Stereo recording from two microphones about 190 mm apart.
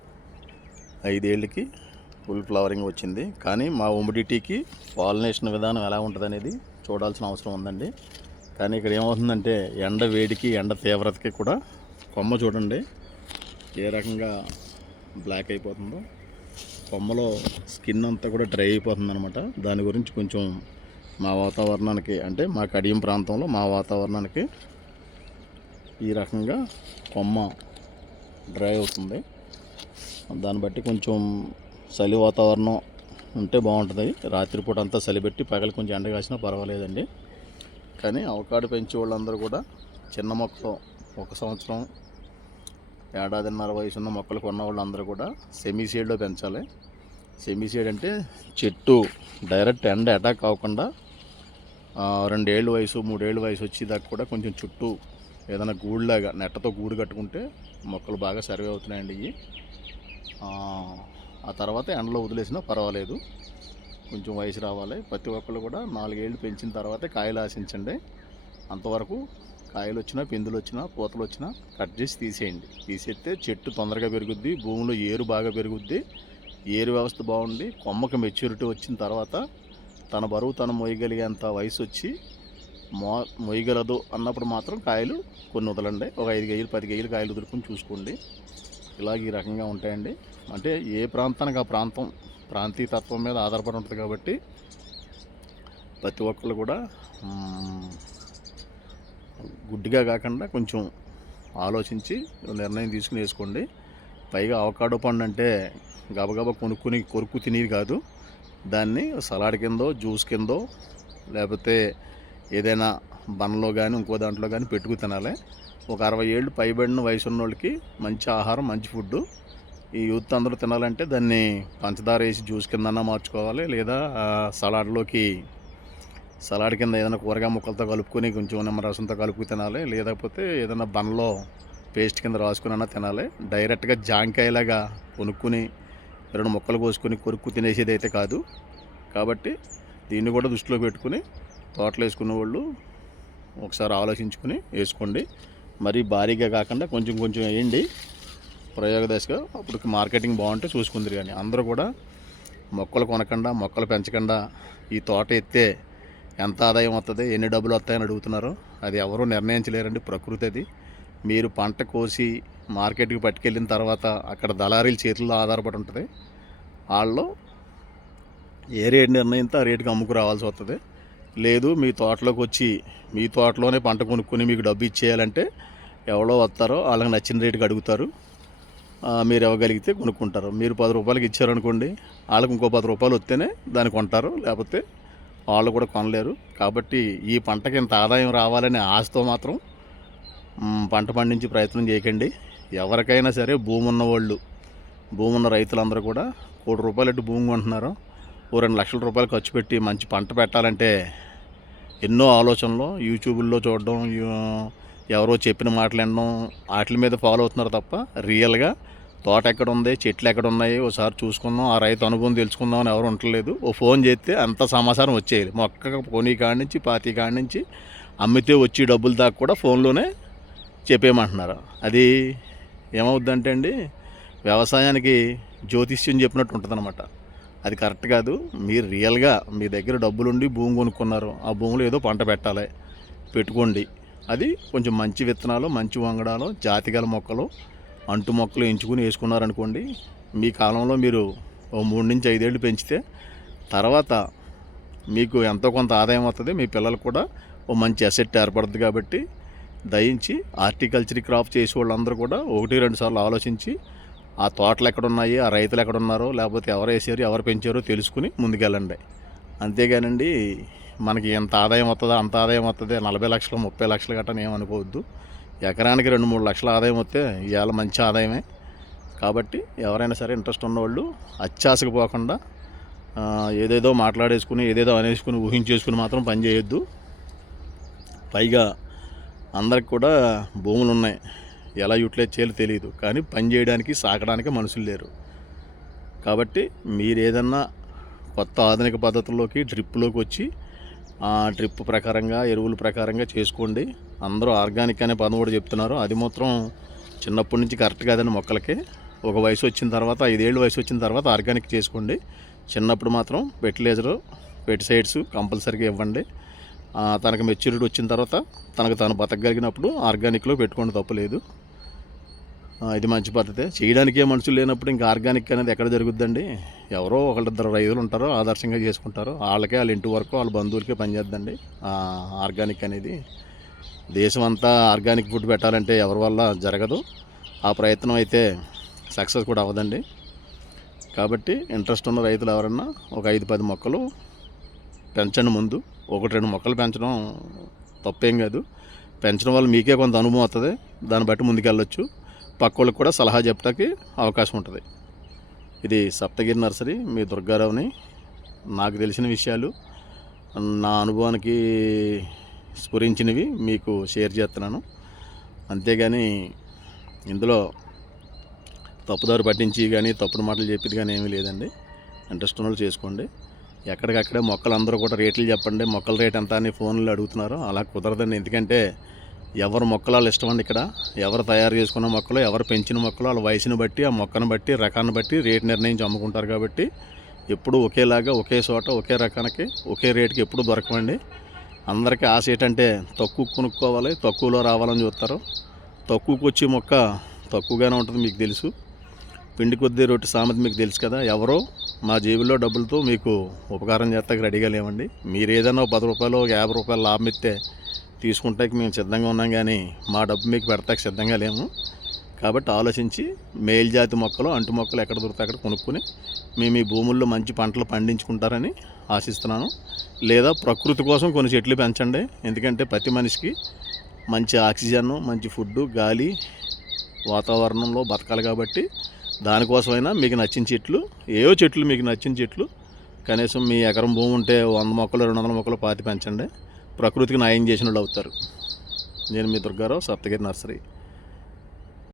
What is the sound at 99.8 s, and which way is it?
Speech, 15° left (ahead or behind).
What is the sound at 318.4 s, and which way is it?
Speech, 15° left (ahead or behind).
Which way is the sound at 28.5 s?
30° left (ahead or behind).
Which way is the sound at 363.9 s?
15° left (ahead or behind).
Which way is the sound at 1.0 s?
10° left (ahead or behind).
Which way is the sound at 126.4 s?
15° left (ahead or behind).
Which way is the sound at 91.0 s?
20° left (ahead or behind).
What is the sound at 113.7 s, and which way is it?
A man's voice, 15° left (ahead or behind).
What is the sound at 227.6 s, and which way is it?
Speech, 15° left (ahead or behind).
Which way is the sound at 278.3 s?
15° left (ahead or behind).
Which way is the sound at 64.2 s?
20° left (ahead or behind).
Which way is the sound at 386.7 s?
15° left (ahead or behind).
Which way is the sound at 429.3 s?
15° left (ahead or behind).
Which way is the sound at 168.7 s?
15° left (ahead or behind).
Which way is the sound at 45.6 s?
15° left (ahead or behind).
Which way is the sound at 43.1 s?
20° left (ahead or behind).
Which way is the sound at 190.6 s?
15° left (ahead or behind).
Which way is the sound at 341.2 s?
15° left (ahead or behind).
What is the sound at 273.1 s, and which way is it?
Speech, 15° left (ahead or behind).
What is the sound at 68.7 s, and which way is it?
Speech, 20° left (ahead or behind).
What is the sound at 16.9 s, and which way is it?
A man's voice, 40° left (ahead or behind).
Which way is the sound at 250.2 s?
15° left (ahead or behind).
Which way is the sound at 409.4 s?
10° left (ahead or behind).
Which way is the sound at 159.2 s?
15° left (ahead or behind).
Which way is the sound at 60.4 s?
20° left (ahead or behind).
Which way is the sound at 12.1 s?
35° left (ahead or behind).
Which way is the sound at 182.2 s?
15° left (ahead or behind).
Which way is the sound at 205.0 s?
15° left (ahead or behind).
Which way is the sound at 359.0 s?
10° left (ahead or behind).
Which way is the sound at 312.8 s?
20° left (ahead or behind).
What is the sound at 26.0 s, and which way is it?
Speech, 20° left (ahead or behind).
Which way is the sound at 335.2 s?
15° left (ahead or behind).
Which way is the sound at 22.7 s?
20° left (ahead or behind).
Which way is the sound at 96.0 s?
15° left (ahead or behind).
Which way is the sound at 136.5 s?
15° left (ahead or behind).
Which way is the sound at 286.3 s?
15° left (ahead or behind).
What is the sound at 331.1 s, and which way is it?
Speech, 20° left (ahead or behind).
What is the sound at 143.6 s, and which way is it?
Speech, 15° left (ahead or behind).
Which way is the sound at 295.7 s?
15° left (ahead or behind).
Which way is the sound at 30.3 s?
30° left (ahead or behind).